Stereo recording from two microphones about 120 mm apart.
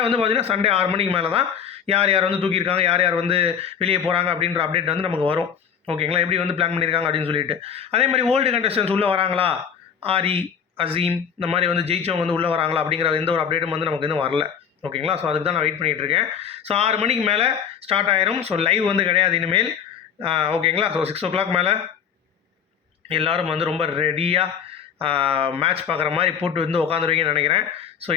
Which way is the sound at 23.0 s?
50° right (ahead or behind).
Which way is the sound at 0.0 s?
55° right (ahead or behind).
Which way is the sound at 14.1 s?
45° right (ahead or behind).